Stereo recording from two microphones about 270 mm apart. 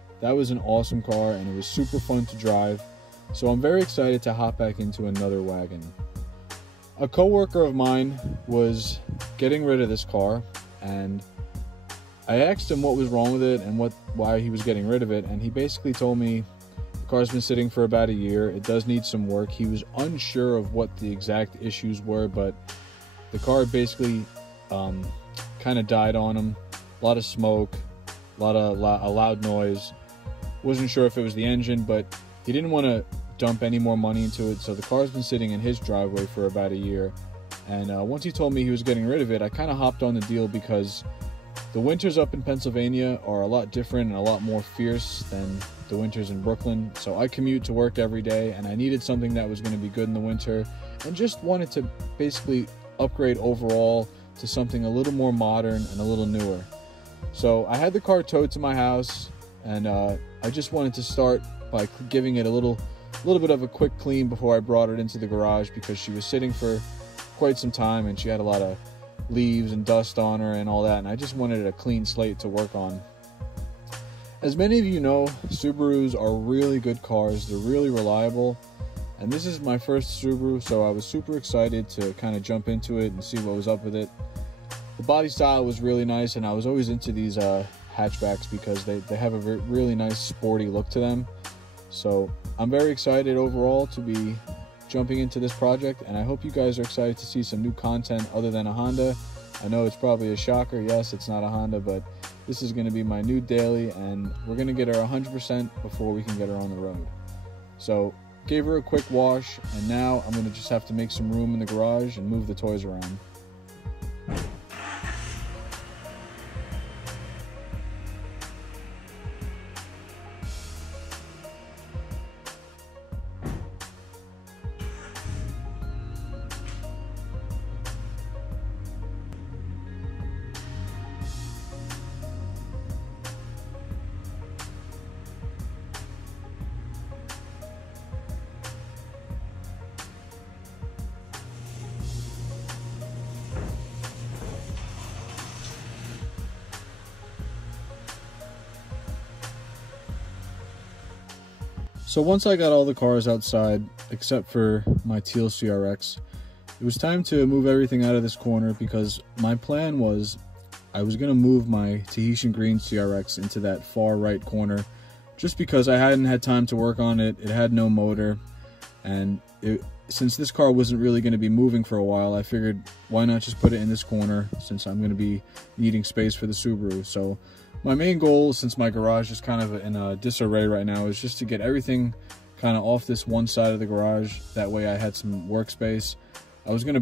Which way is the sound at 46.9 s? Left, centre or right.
Centre.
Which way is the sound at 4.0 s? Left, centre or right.
Left.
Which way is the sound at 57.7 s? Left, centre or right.
Centre.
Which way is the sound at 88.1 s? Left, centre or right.
Centre.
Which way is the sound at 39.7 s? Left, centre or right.
Centre.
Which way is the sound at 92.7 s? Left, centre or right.
Centre.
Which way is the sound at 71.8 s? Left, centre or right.
Centre.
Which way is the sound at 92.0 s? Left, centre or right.
Centre.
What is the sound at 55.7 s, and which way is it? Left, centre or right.
Speech, centre.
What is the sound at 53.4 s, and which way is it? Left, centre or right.
Speech, centre.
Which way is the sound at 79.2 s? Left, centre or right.
Centre.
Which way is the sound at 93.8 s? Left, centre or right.
Centre.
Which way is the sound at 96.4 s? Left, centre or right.
Centre.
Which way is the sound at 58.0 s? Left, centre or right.
Centre.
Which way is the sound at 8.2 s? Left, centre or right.
Centre.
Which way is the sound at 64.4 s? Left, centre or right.
Left.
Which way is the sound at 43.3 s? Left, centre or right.
Centre.